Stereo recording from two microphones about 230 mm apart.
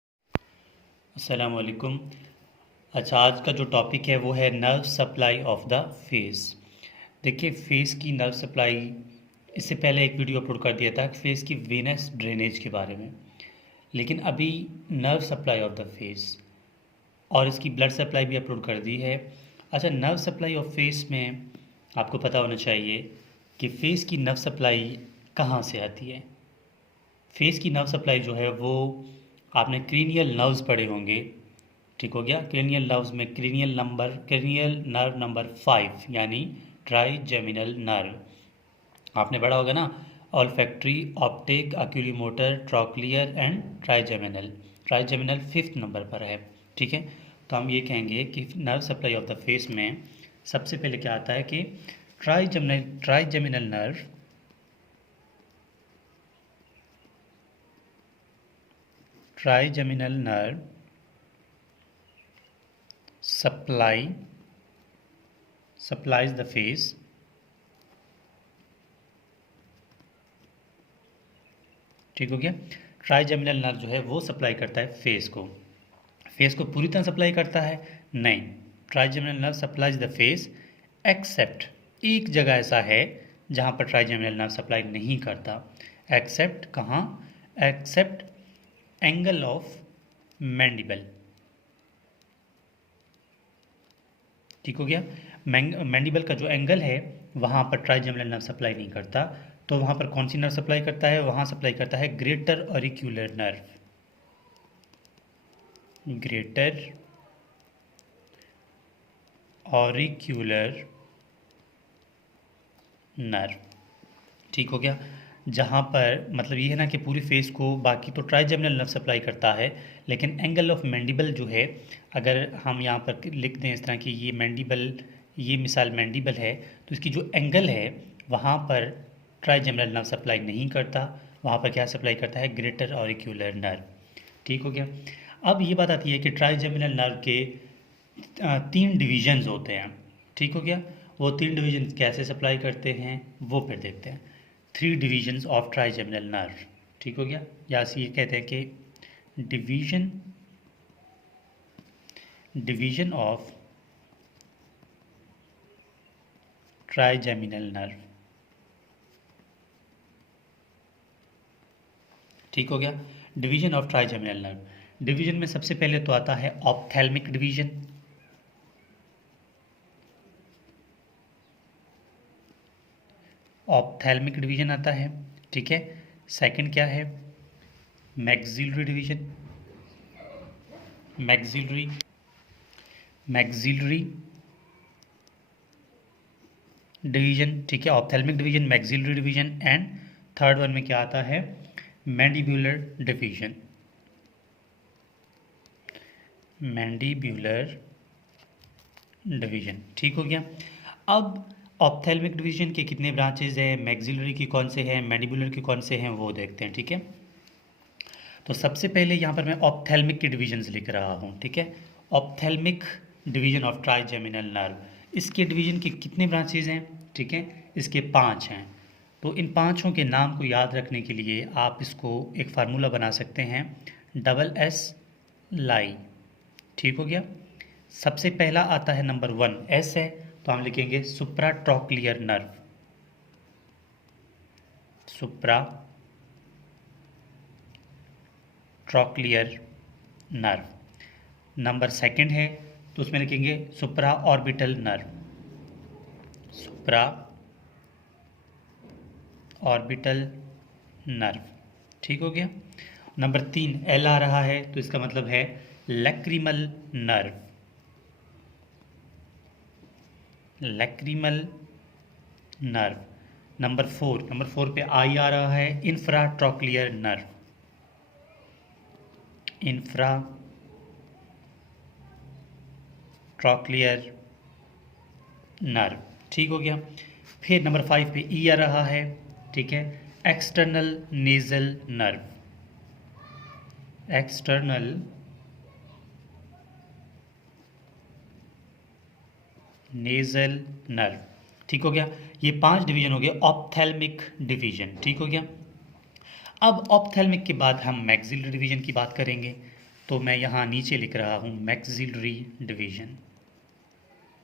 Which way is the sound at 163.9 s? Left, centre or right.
Left.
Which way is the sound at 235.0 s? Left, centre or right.
Left.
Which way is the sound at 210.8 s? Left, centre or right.
Left.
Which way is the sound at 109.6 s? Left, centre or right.
Left.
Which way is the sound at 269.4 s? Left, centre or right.
Left.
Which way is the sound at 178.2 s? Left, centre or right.
Left.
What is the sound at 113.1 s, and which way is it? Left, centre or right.
A man's voice, left.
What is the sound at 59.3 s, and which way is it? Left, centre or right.
A man's voice, left.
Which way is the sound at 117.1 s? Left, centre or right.
Left.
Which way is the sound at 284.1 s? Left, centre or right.
Left.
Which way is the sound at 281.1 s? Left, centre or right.
Left.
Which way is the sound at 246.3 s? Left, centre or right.
Left.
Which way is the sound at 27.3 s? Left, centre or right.
Left.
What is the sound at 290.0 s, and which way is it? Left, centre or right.
A man's voice, left.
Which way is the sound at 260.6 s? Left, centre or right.
Left.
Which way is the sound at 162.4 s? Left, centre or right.
Left.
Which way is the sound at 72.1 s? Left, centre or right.
Left.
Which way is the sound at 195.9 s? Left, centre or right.
Left.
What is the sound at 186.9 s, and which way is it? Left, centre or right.
Speech, left.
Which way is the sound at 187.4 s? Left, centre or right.
Left.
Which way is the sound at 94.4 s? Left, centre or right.
Left.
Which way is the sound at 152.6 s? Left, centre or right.
Left.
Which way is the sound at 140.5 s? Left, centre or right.
Left.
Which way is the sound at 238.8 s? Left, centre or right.
Left.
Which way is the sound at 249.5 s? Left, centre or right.
Left.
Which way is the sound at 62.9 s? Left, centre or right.
Left.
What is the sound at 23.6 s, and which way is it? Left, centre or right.
A man's voice, left.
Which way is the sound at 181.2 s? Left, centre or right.
Left.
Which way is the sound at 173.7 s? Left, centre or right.
Left.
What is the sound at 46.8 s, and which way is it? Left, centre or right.
A man's voice, left.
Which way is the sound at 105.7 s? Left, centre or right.
Left.